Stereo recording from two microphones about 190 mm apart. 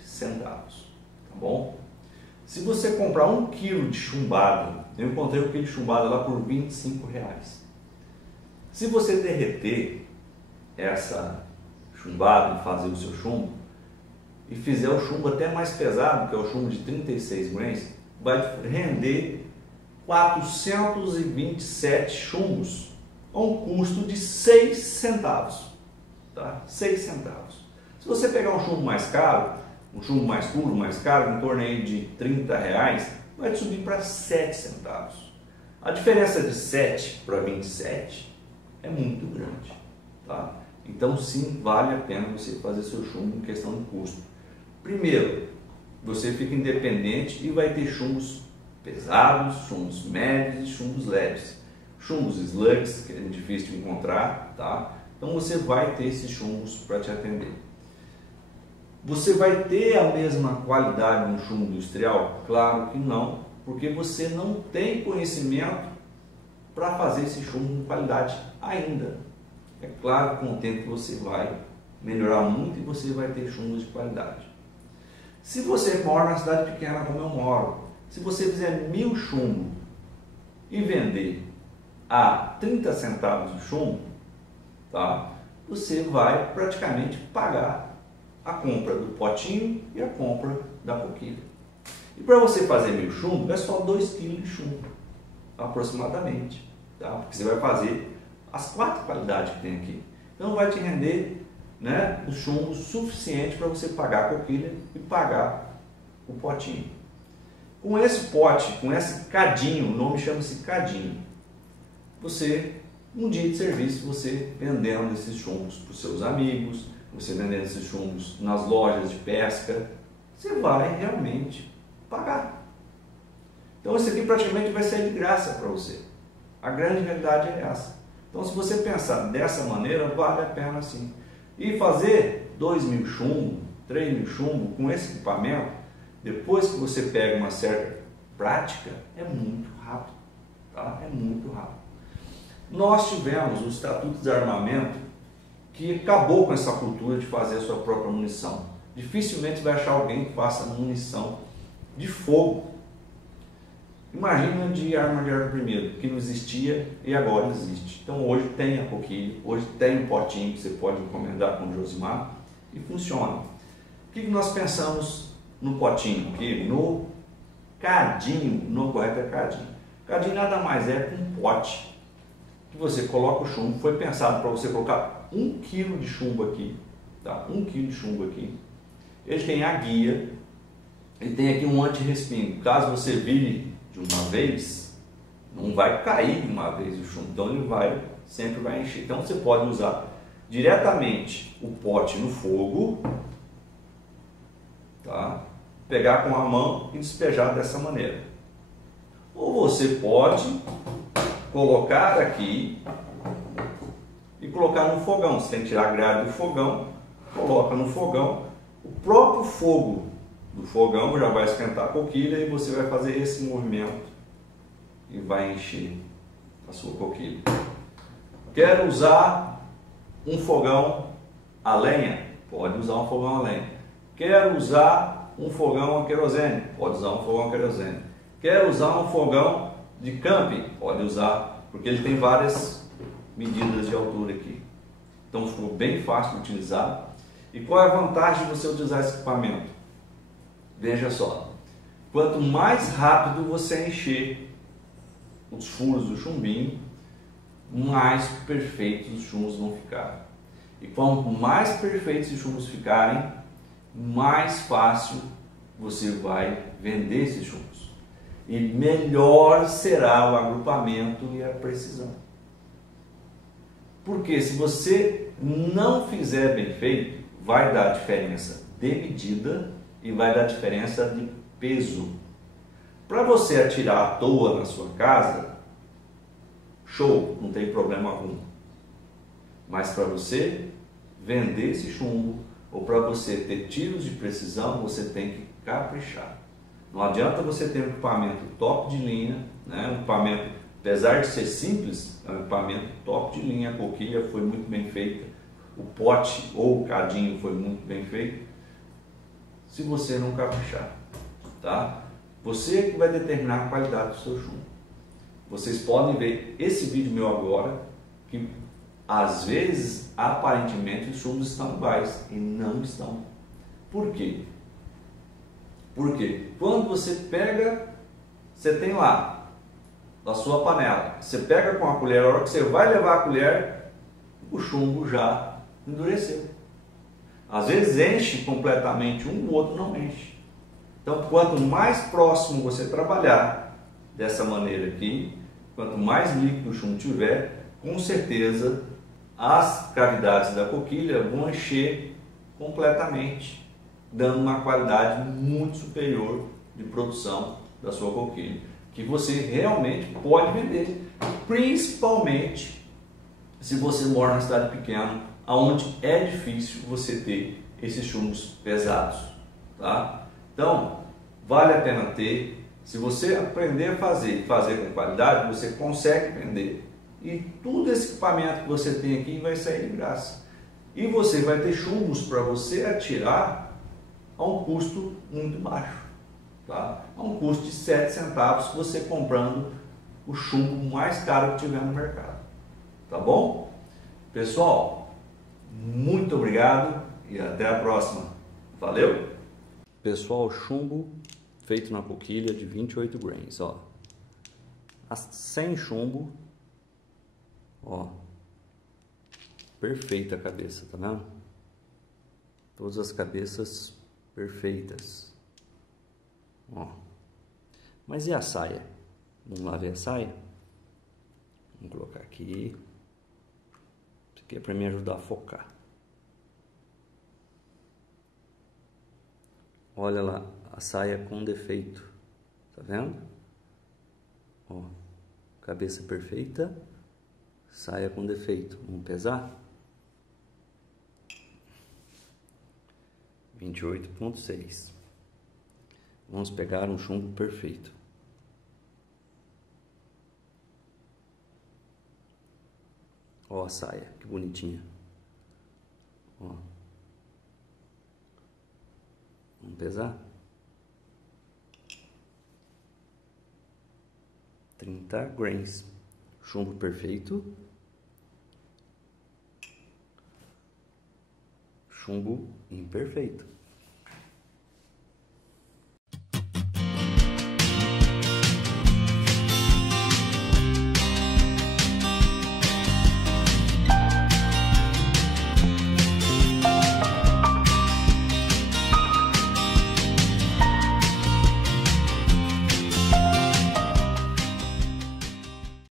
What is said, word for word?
centavos, tá bom? Se você comprar um quilo de chumbada, eu encontrei um quilo de chumbada lá por vinte e cinco reais. Se você derreter essa chumbada e fazer o seu chumbo, e fizer o chumbo até mais pesado, que é o chumbo de trinta e seis grains, vai render quatrocentos e vinte e sete chumbos a um custo de seis centavos, tá? seis centavos. Se você pegar um chumbo mais caro, um chumbo mais puro, mais caro, em torno aí de trinta reais, vai subir para sete centavos. A diferença de sete para vinte e sete é muito grande, tá? Então sim, vale a pena você fazer seu chumbo em questão de custo. Primeiro, você fica independente e vai ter chumbos pesados, chumbos médios e chumbos leves. Chumbos slugs, que é difícil de encontrar, tá? Então você vai ter esses chumbos para te atender. Você vai ter a mesma qualidade no chumbo industrial? Claro que não, porque você não tem conhecimento para fazer esse chumbo com qualidade ainda. É claro que com o tempo você vai melhorar muito e você vai ter chumbos de qualidade. Se você mora na cidade pequena como eu moro, se você fizer mil chumbos e vender a trinta centavos de chumbo, tá? Você vai praticamente pagar a compra do potinho e a compra da coquilha. E para você fazer mil chumbo é só dois quilos de chumbo, aproximadamente, tá? Porque você vai fazer as quatro qualidades que tem aqui. Então vai te render, né, o chumbo suficiente para você pagar a coquilha e pagar o potinho. Com esse pote, com esse cadinho, o nome chama-se cadinho, você, um dia de serviço, você vendendo esses chumbos para os seus amigos, você vendendo esses chumbos nas lojas de pesca, você vai realmente pagar. Então isso aqui praticamente vai sair de graça para você. A grande realidade é essa. Então se você pensar dessa maneira, vale a pena sim. E fazer dois mil chumbos, três mil chumbos com esse equipamento, depois que você pega uma certa prática, é muito rápido, tá? É muito rápido. Nós tivemos o Estatuto de Desarmamento que acabou com essa cultura de fazer a sua própria munição. Dificilmente vai achar alguém que faça munição de fogo. Imagina de arma de arco primeiro, que não existia e agora existe. Então hoje tem a coquilha, hoje tem um potinho que você pode encomendar com o Josimar e funciona. O que nós pensamos no potinho? Que no cadinho, no correto é cadinho. Cadinho nada mais é que um pote que você coloca o chumbo. Foi pensado para você colocar um quilo de chumbo aqui, tá? Um quilo de chumbo aqui. Ele tem a guia, ele tem aqui um anti-respingo. Caso você vire de uma vez, não vai cair de uma vez o chumbo, então ele vai, sempre vai encher. Então você pode usar diretamente o pote no fogo, tá? Pegar com a mão e despejar dessa maneira. Ou você pode colocar aqui e colocar no fogão. Você tem que tirar a grade do fogão, coloca no fogão, o próprio fogo do fogão já vai esquentar a coquilha e você vai fazer esse movimento e vai encher a sua coquilha. Quero usar um fogão a lenha? Pode usar um fogão a lenha. Quero usar um fogão a querosene? Pode usar um fogão a querosene. Quero usar um fogão de camping? Pode usar, porque ele tem várias medidas de altura aqui. Então ficou bem fácil de utilizar. E qual é a vantagem de você utilizar esse equipamento? Veja só, quanto mais rápido você encher os furos do chumbinho, mais perfeitos os chumbos vão ficar. E quanto mais perfeitos os chumbos ficarem, mais fácil você vai vender esses chumbos. E melhor será o agrupamento e a precisão. Porque se você não fizer bem feito, vai dar diferença de medida e vai dar diferença de peso. Para você atirar à toa na sua casa, show, não tem problema algum. Mas para você vender esse chumbo, ou para você ter tiros de precisão, você tem que caprichar. Não adianta você ter um equipamento top de linha, né? Um equipamento, apesar de ser simples, é um equipamento top de linha, a coquilha foi muito bem feita, o pote ou o cadinho foi muito bem feito, se você não caprichar, tá? Você que vai determinar a qualidade do seu chumbo. Vocês podem ver esse vídeo meu agora, que às vezes, aparentemente, os chumbos estão iguais e não estão. Por quê? Porque quando você pega, você tem lá da sua panela, você pega com a colher, a hora que você vai levar a colher, o chumbo já endureceu. Às vezes enche completamente um, o outro não enche. Então, quanto mais próximo você trabalhar dessa maneira aqui, quanto mais líquido o chumbo tiver, com certeza as cavidades da coquilha vão encher completamente, dando uma qualidade muito superior de produção da sua coquilha, que você realmente pode vender, principalmente se você mora na cidade pequena, onde é difícil você ter esses chumbos pesados, tá? Então, vale a pena ter. Se você aprender a fazer, fazer com qualidade, você consegue vender. E todo esse equipamento que você tem aqui vai sair de graça. E você vai ter chumbos para você atirar a um custo muito baixo, tá? A um custo de sete centavos, você comprando o chumbo mais caro que tiver no mercado. Tá bom? Pessoal, muito obrigado e até a próxima. Valeu! Pessoal, chumbo feito na coquilha de vinte e oito grains, ó. Sem chumbo, ó. Perfeita a cabeça, tá vendo? Todas as cabeças perfeitas. Ó. Mas e a saia? Vamos lá ver a saia? Vamos colocar aqui. Isso aqui é para me ajudar a focar. Olha lá, a saia com defeito, tá vendo? Ó, cabeça perfeita, saia com defeito. Vamos pesar? vinte e oito ponto seis. Vamos pegar um chumbo perfeito. Ó a saia, que bonitinha. Ó. Vamos pesar? trinta grains. Chumbo perfeito. Chumbo imperfeito.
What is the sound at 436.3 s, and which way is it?
Speech, 25° left (ahead or behind).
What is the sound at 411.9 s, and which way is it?
Speech, 35° left (ahead or behind).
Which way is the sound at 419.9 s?
15° left (ahead or behind).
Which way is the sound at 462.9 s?
10° left (ahead or behind).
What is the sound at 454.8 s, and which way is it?
A man's voice, 10° left (ahead or behind).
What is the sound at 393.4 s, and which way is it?
Speech, 25° left (ahead or behind).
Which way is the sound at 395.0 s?
20° left (ahead or behind).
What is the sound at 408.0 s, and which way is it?
Speech, 25° left (ahead or behind).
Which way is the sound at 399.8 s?
25° left (ahead or behind).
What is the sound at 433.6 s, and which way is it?
Speech, 10° left (ahead or behind).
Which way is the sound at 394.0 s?
10° left (ahead or behind).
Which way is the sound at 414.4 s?
35° left (ahead or behind).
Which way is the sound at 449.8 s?
25° left (ahead or behind).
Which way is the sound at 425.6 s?
15° left (ahead or behind).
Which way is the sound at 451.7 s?
Centre (ahead or behind).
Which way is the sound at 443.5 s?
15° left (ahead or behind).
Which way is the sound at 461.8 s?
10° left (ahead or behind).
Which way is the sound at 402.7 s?
20° left (ahead or behind).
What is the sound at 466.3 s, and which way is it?
Music, centre (ahead or behind).